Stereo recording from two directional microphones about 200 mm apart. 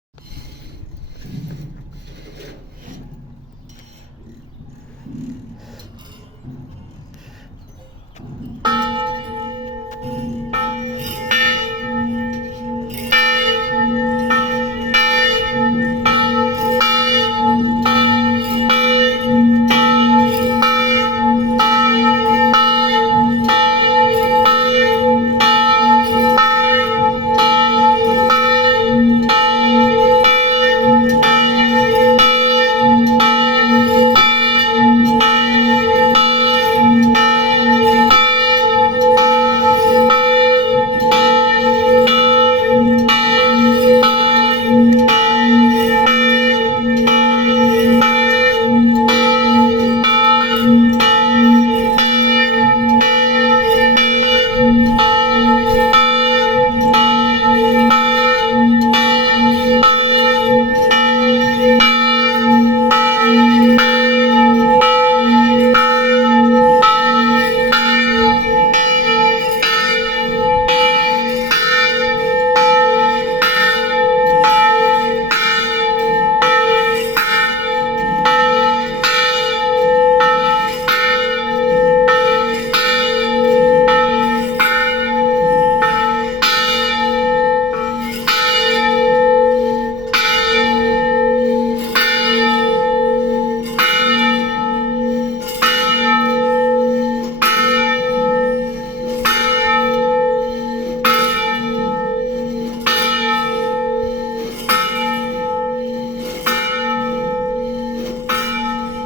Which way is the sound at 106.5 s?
10° right (ahead or behind).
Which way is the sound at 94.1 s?
5° right (ahead or behind).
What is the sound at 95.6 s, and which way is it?
Church bell, 10° right (ahead or behind).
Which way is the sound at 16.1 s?
20° right (ahead or behind).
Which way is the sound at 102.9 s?
10° right (ahead or behind).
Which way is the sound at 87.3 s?
Centre (ahead or behind).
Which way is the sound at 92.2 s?
5° right (ahead or behind).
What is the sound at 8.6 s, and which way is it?
Church bell, 20° right (ahead or behind).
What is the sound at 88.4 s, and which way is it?
Church bell, centre (ahead or behind).